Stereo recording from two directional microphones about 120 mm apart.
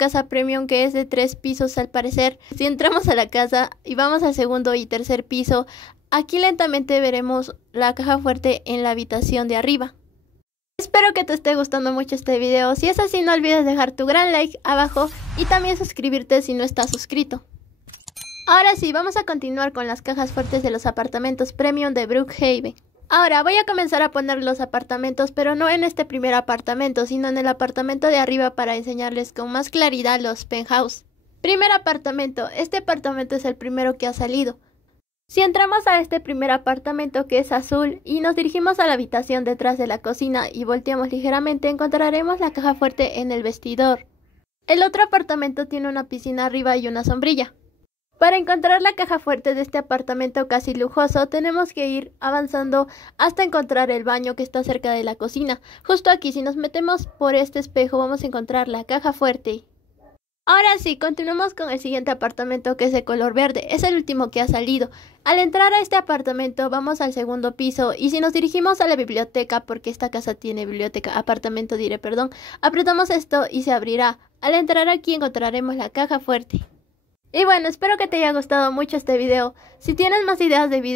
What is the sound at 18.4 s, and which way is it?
Speech, 30° left (ahead or behind).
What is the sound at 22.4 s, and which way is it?
A woman's voice, 40° left (ahead or behind).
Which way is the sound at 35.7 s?
20° left (ahead or behind).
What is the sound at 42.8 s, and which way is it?
A woman's voice, 40° left (ahead or behind).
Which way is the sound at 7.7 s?
35° left (ahead or behind).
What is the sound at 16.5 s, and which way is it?
A woman's voice, 30° left (ahead or behind).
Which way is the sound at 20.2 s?
30° left (ahead or behind).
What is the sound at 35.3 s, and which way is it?
Speech, 40° left (ahead or behind).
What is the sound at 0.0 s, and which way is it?
Speech, 25° left (ahead or behind).